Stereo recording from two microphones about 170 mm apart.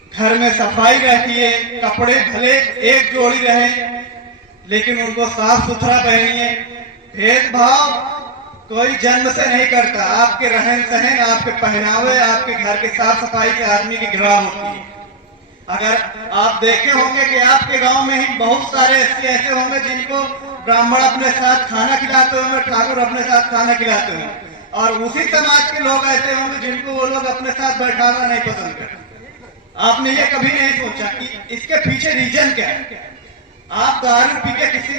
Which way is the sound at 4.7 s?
25° right (ahead or behind).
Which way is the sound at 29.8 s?
30° right (ahead or behind).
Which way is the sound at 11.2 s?
30° right (ahead or behind).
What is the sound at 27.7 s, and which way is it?
A man's voice, 30° right (ahead or behind).